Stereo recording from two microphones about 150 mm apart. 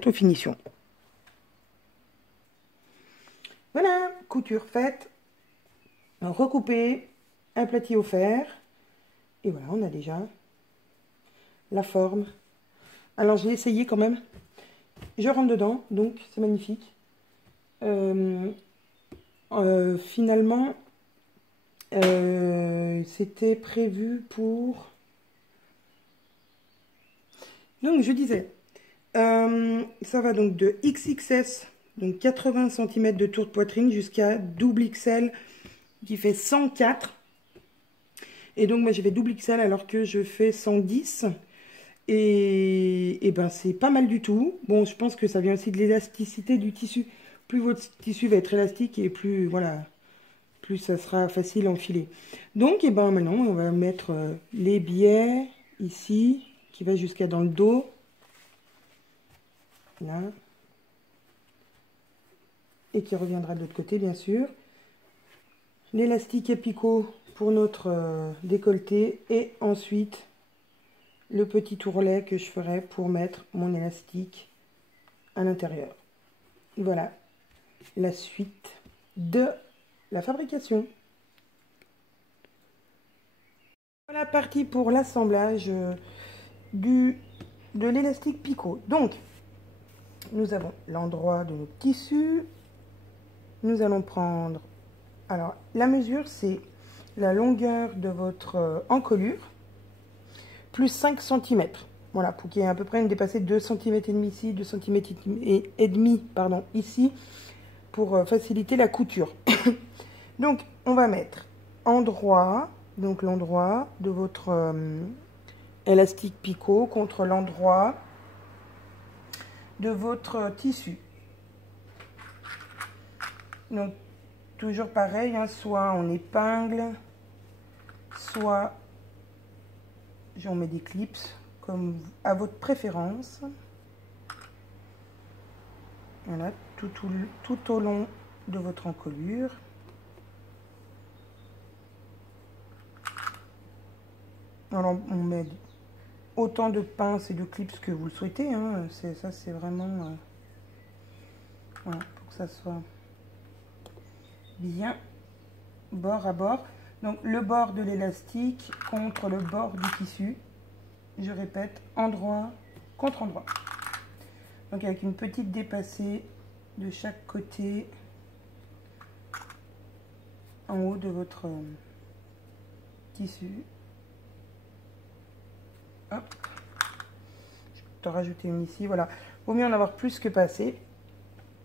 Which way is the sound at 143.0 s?
15° left (ahead or behind).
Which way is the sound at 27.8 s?
60° left (ahead or behind).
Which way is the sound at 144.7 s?
20° left (ahead or behind).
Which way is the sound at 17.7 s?
40° left (ahead or behind).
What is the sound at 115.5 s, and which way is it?
Speech, 40° left (ahead or behind).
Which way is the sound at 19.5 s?
40° left (ahead or behind).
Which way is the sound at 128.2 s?
20° left (ahead or behind).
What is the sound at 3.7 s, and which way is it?
Speech, 20° left (ahead or behind).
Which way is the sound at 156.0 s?
25° left (ahead or behind).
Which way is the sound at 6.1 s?
35° left (ahead or behind).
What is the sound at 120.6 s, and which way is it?
Speech, 25° left (ahead or behind).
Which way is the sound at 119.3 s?
20° left (ahead or behind).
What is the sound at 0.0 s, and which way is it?
Speech, 60° left (ahead or behind).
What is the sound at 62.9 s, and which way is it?
Speech, 30° left (ahead or behind).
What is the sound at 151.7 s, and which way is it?
Speech, 15° left (ahead or behind).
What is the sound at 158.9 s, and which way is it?
Speech, 20° left (ahead or behind).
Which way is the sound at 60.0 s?
45° left (ahead or behind).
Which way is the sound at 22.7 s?
35° left (ahead or behind).